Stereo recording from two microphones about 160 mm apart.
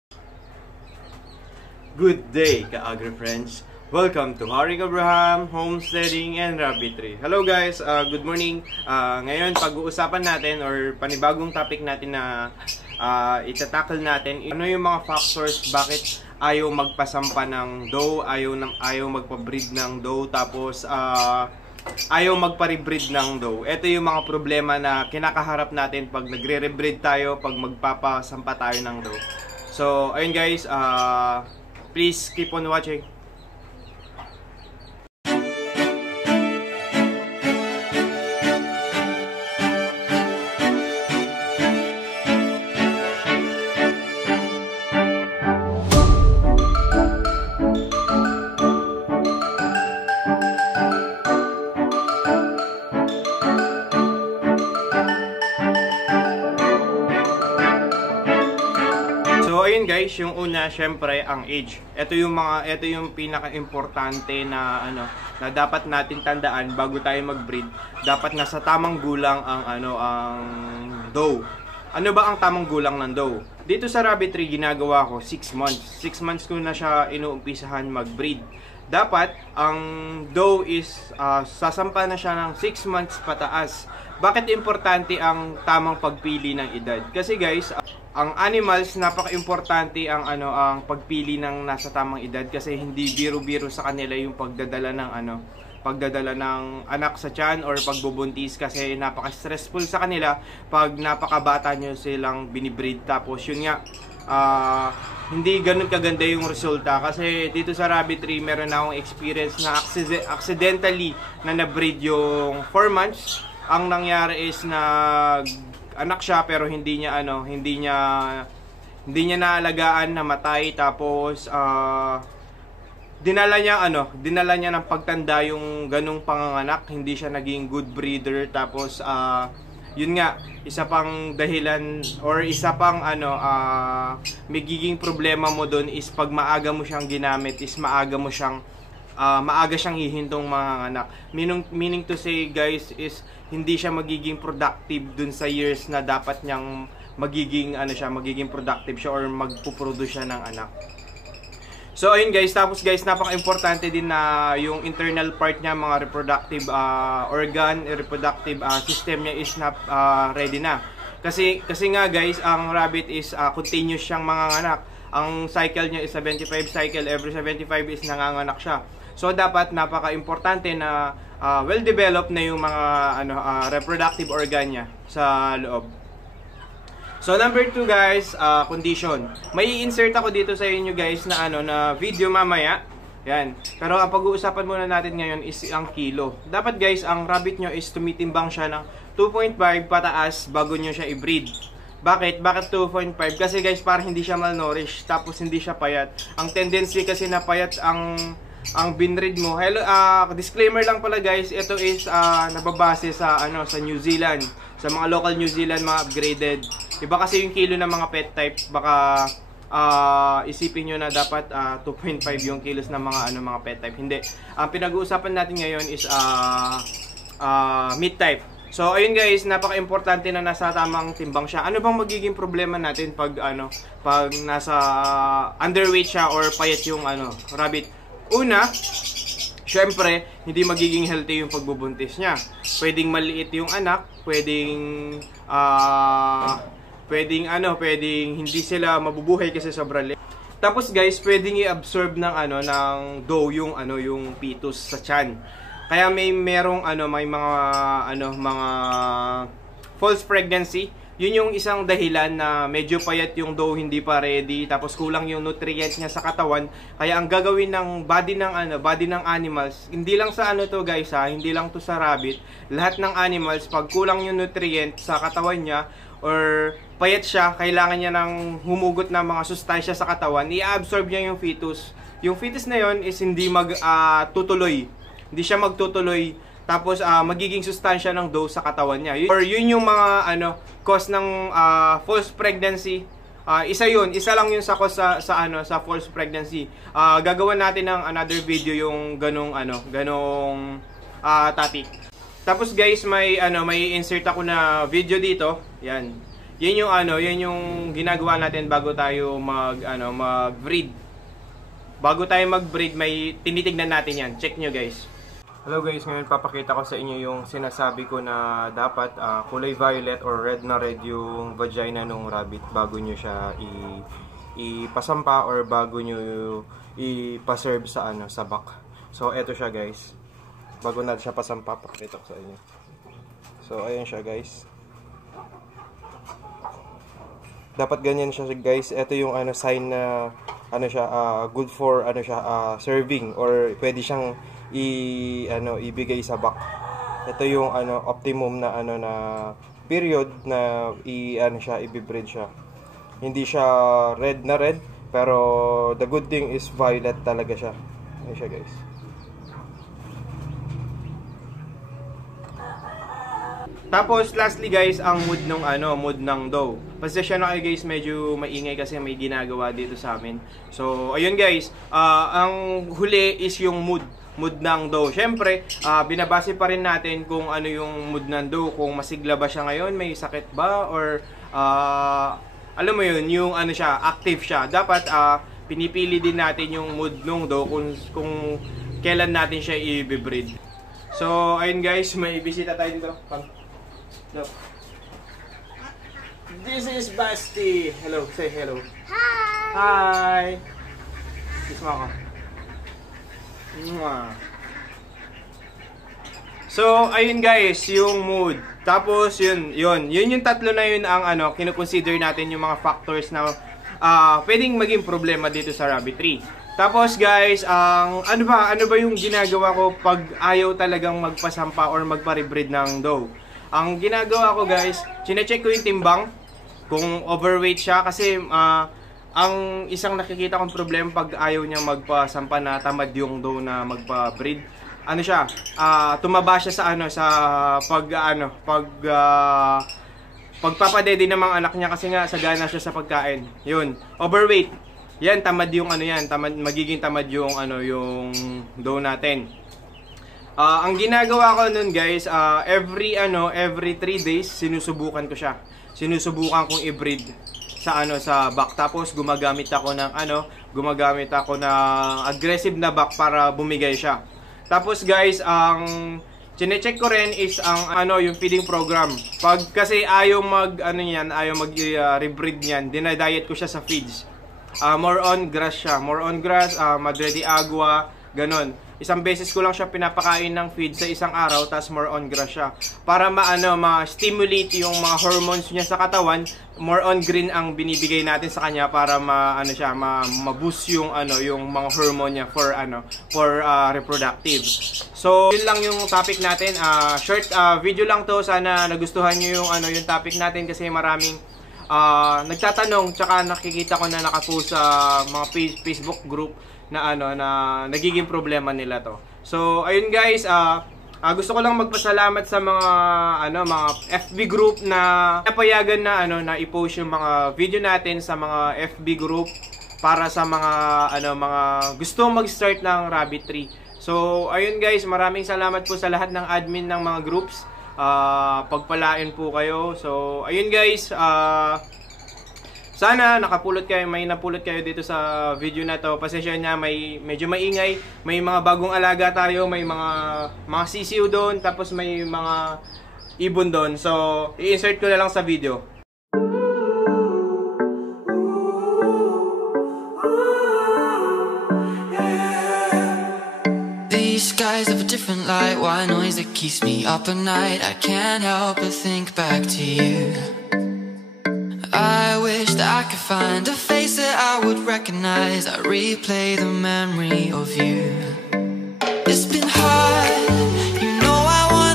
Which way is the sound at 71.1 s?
Centre (ahead or behind).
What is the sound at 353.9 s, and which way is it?
Speech, 5° left (ahead or behind).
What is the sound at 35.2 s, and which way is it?
Music, centre (ahead or behind).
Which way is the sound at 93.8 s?
Centre (ahead or behind).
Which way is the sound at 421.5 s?
Centre (ahead or behind).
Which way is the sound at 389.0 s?
Centre (ahead or behind).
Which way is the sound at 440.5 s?
5° left (ahead or behind).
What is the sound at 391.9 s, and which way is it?
A woman's voice, 10° right (ahead or behind).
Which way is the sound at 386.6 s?
20° right (ahead or behind).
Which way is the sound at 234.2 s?
Centre (ahead or behind).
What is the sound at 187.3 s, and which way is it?
Speech, 5° left (ahead or behind).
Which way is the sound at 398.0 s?
10° left (ahead or behind).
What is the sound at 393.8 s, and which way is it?
A woman's voice, 10° right (ahead or behind).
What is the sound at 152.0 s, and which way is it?
Speech, centre (ahead or behind).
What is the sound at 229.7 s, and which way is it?
Speech, centre (ahead or behind).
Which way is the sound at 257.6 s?
Centre (ahead or behind).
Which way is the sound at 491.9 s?
Centre (ahead or behind).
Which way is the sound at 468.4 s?
Centre (ahead or behind).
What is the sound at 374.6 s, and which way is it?
Speech, centre (ahead or behind).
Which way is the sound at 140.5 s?
Centre (ahead or behind).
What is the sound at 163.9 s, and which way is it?
Speech, centre (ahead or behind).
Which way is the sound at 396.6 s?
Centre (ahead or behind).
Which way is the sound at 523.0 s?
Centre (ahead or behind).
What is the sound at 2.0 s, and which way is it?
A man's voice, 5° right (ahead or behind).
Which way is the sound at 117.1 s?
Centre (ahead or behind).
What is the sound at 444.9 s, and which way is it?
Speech, centre (ahead or behind).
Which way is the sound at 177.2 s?
5° left (ahead or behind).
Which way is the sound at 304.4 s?
5° left (ahead or behind).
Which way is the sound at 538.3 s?
Centre (ahead or behind).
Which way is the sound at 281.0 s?
Centre (ahead or behind).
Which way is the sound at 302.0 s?
Centre (ahead or behind).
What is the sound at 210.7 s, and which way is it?
Speech, 5° left (ahead or behind).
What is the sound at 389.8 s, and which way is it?
A woman's voice, 10° right (ahead or behind).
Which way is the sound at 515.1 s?
Centre (ahead or behind).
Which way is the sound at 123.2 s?
5° right (ahead or behind).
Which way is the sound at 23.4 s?
Centre (ahead or behind).